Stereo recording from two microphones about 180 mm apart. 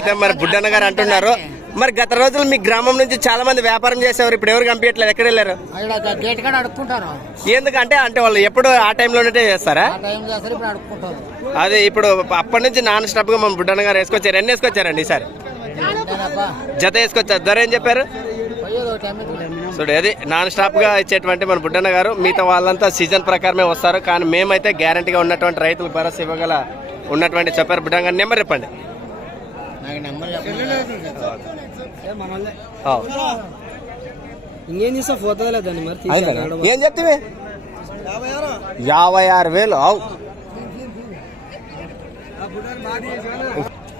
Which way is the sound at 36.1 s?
30° right (ahead or behind).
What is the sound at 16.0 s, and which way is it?
Speech, 20° right (ahead or behind).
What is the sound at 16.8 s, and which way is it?
A man's voice, 5° right (ahead or behind).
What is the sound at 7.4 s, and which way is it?
A man's voice, 10° right (ahead or behind).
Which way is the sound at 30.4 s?
75° right (ahead or behind).